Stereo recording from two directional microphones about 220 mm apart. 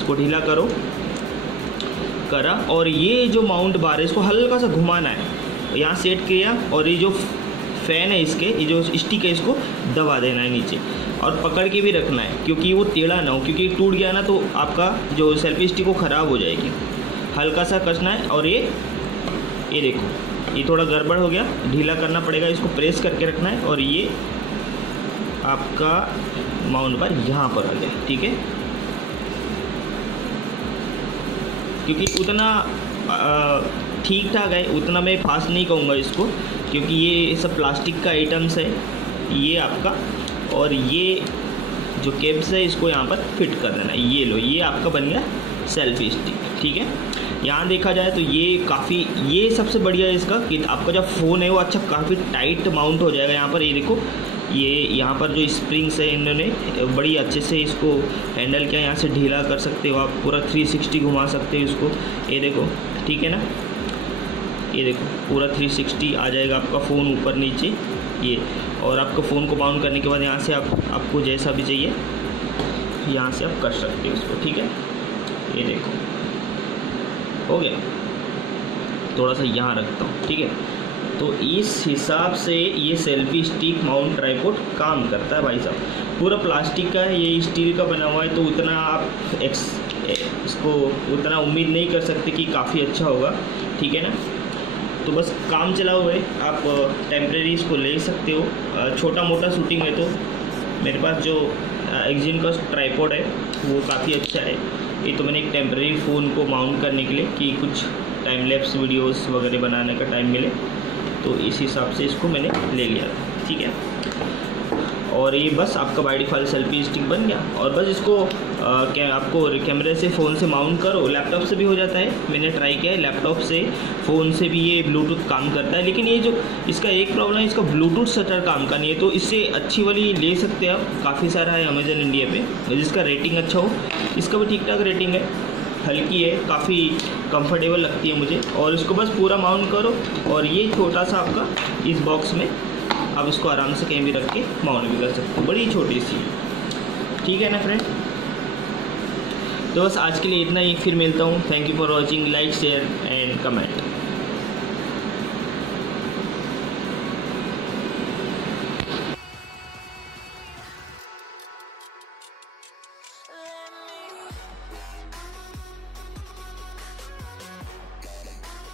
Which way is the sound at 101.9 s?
30° left (ahead or behind).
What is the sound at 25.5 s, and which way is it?
A man's voice, 30° left (ahead or behind).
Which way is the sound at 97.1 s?
35° left (ahead or behind).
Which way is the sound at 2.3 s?
25° left (ahead or behind).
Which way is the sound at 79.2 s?
25° left (ahead or behind).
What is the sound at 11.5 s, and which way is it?
Speech, 30° left (ahead or behind).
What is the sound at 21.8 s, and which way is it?
A man's voice, 25° left (ahead or behind).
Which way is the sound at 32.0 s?
25° left (ahead or behind).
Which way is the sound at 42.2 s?
30° left (ahead or behind).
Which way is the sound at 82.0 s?
20° left (ahead or behind).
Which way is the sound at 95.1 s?
35° left (ahead or behind).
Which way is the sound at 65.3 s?
30° left (ahead or behind).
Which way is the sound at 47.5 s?
30° left (ahead or behind).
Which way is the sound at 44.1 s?
25° left (ahead or behind).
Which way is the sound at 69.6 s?
30° left (ahead or behind).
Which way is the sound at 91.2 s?
25° left (ahead or behind).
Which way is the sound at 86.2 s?
25° left (ahead or behind).